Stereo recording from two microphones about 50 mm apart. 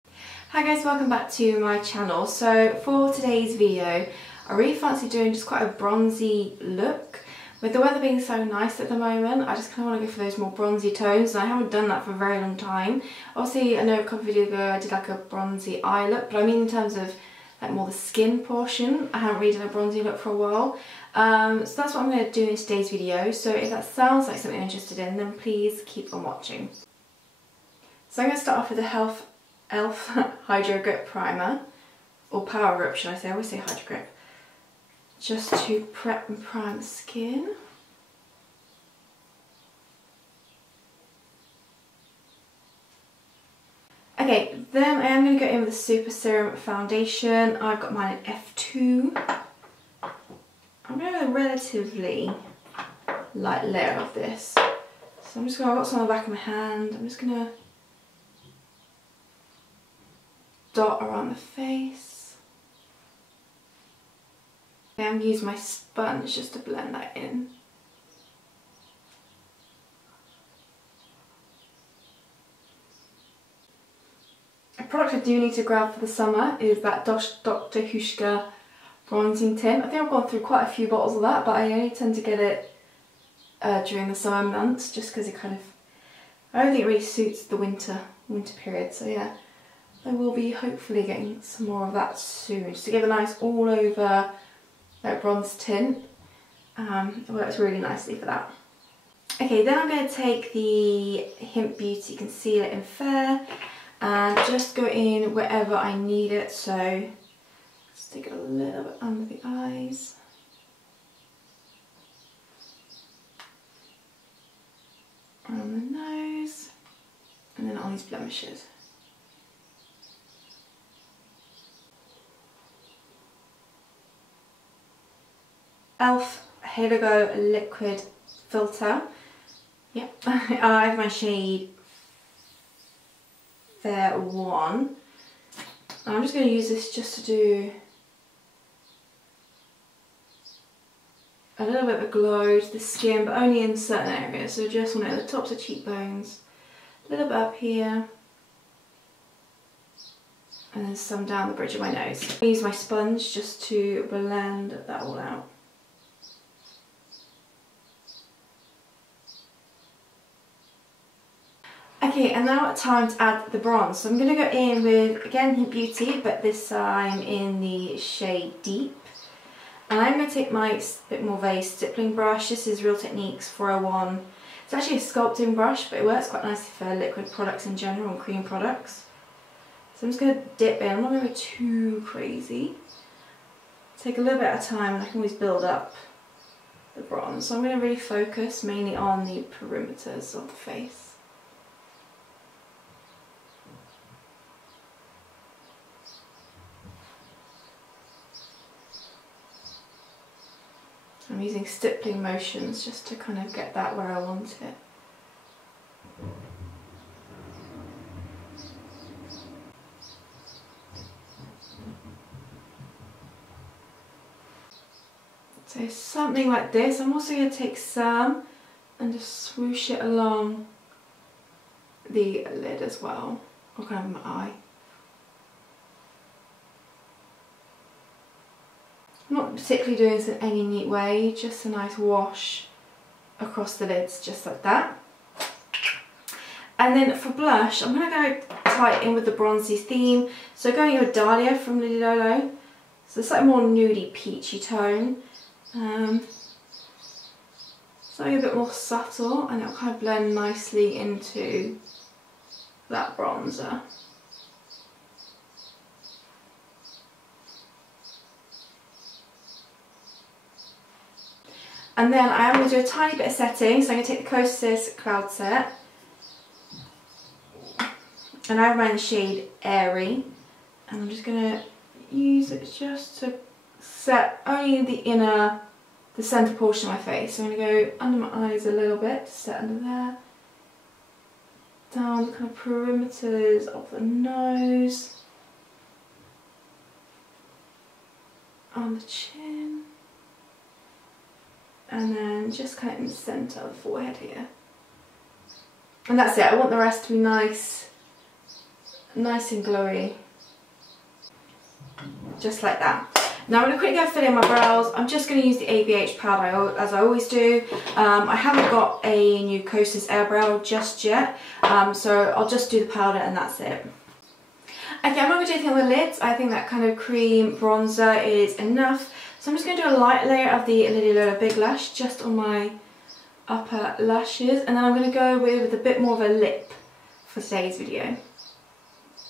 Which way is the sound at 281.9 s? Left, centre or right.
Centre.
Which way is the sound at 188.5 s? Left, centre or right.
Centre.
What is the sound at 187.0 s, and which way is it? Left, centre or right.
A woman's voice, centre.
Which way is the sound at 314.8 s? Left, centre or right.
Centre.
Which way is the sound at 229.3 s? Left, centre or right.
Centre.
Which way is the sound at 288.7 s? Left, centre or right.
Centre.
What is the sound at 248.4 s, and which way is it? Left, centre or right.
Speech, centre.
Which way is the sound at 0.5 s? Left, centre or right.
Centre.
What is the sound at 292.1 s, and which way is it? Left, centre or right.
Speech, centre.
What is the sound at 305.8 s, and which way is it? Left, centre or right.
Speech, centre.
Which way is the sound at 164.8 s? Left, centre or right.
Centre.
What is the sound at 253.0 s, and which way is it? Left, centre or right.
Speech, centre.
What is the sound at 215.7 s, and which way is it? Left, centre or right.
A woman's voice, centre.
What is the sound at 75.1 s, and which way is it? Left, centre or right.
A woman's voice, centre.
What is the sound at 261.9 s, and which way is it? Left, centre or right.
A woman's voice, centre.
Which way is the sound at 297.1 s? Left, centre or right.
Centre.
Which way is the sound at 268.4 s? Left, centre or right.
Centre.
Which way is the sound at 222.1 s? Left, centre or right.
Centre.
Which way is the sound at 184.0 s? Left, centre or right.
Centre.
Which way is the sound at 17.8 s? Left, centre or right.
Centre.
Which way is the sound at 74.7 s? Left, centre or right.
Centre.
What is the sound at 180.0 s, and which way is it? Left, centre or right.
A woman's voice, centre.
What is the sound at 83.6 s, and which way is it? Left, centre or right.
A woman's voice, centre.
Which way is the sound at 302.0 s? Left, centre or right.
Centre.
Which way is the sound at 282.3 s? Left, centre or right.
Centre.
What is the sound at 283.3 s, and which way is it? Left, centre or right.
Speech, centre.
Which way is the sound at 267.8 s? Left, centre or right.
Centre.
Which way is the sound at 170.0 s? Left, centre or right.
Centre.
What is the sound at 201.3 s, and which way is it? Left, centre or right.
Speech, centre.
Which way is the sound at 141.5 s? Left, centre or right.
Centre.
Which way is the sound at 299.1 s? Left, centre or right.
Centre.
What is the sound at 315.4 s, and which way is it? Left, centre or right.
Speech, centre.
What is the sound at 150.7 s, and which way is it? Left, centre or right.
Speech, centre.